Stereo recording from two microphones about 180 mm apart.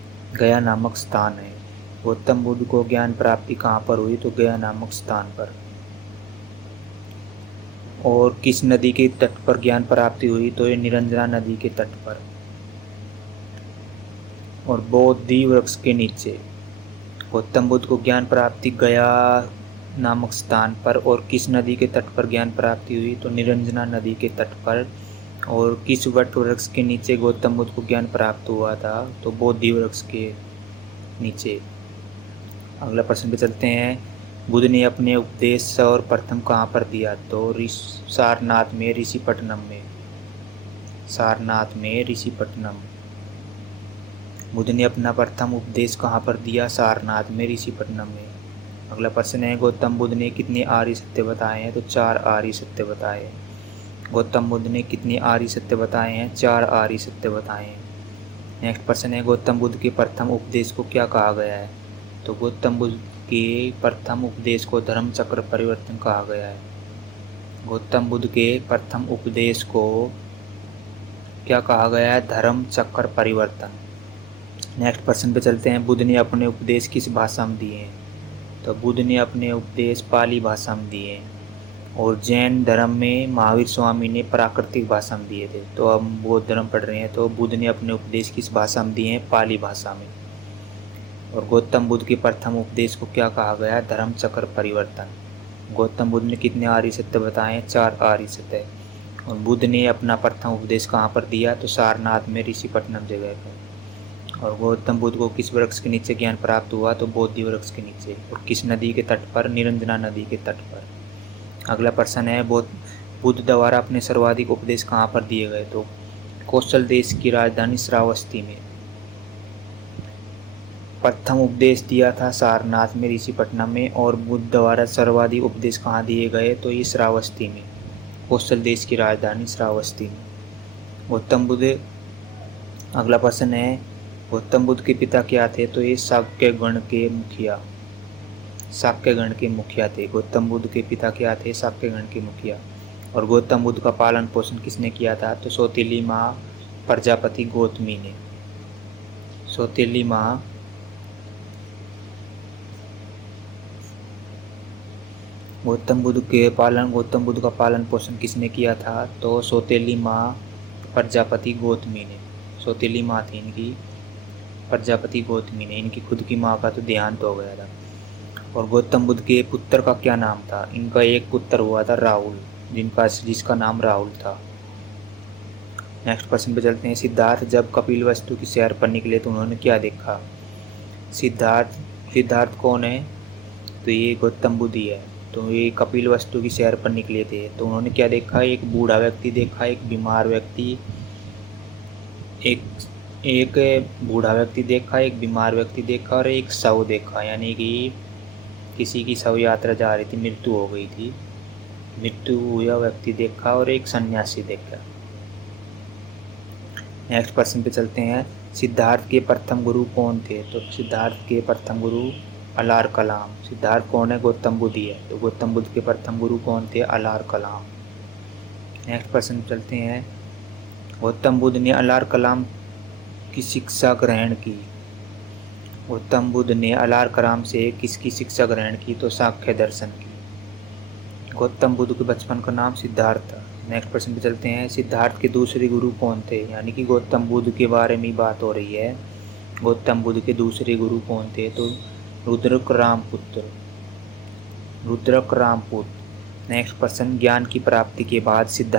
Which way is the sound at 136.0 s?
50° right (ahead or behind).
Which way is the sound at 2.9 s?
55° right (ahead or behind).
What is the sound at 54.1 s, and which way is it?
Speech, 50° right (ahead or behind).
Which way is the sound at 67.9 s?
50° right (ahead or behind).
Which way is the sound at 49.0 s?
55° right (ahead or behind).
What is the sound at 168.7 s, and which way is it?
Speech, 50° right (ahead or behind).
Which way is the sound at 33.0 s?
50° right (ahead or behind).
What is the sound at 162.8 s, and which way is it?
Speech, 50° right (ahead or behind).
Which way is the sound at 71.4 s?
50° right (ahead or behind).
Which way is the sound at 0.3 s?
50° right (ahead or behind).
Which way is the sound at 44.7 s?
55° right (ahead or behind).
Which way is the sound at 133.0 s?
50° right (ahead or behind).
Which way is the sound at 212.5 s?
50° right (ahead or behind).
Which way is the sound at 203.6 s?
55° right (ahead or behind).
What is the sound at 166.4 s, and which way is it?
Speech, 50° right (ahead or behind).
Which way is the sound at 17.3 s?
50° right (ahead or behind).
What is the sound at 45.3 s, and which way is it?
Speech, 50° right (ahead or behind).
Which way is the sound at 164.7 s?
55° right (ahead or behind).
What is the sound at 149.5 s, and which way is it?
A man's voice, 50° right (ahead or behind).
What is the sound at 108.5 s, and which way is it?
Speech, 50° right (ahead or behind).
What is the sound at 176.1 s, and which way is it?
Speech, 50° right (ahead or behind).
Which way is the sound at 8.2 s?
50° right (ahead or behind).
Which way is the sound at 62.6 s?
50° right (ahead or behind).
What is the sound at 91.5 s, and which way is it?
Speech, 50° right (ahead or behind).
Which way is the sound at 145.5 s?
50° right (ahead or behind).